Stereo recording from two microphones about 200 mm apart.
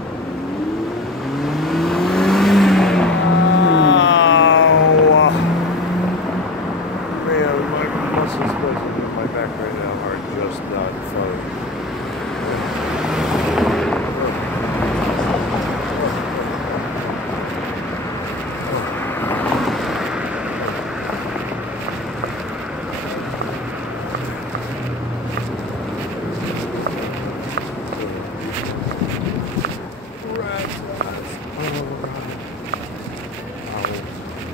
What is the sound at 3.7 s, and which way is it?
Carnatic music, 65° left (ahead or behind).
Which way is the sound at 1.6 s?
Centre (ahead or behind).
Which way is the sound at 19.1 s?
10° left (ahead or behind).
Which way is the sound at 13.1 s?
Centre (ahead or behind).